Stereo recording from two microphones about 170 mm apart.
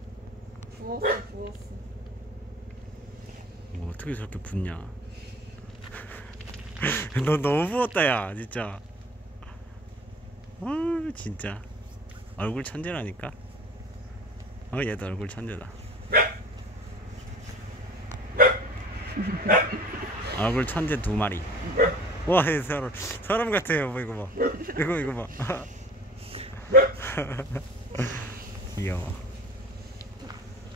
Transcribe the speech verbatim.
부었어 부었어. 뭐 어떻게 저렇게 붓냐. 너 너무 부었다 야 진짜. 어 진짜 얼굴 천재라니까. 어 얘도 얼굴 천재다. 얼굴 천재 두 마리. 와 사람 사람 같아요. 뭐 이거 봐. 이거 이거 봐. 귀여워.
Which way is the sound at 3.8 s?
10° left (ahead or behind).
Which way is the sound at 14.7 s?
10° left (ahead or behind).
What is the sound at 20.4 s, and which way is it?
Speech, 10° left (ahead or behind).